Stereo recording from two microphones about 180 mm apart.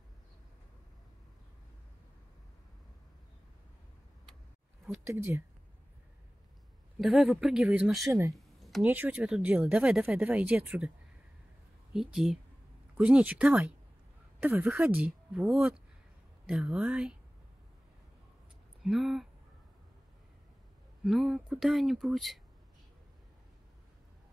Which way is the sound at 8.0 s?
15° right (ahead or behind).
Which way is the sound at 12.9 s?
5° right (ahead or behind).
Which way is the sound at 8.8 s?
10° right (ahead or behind).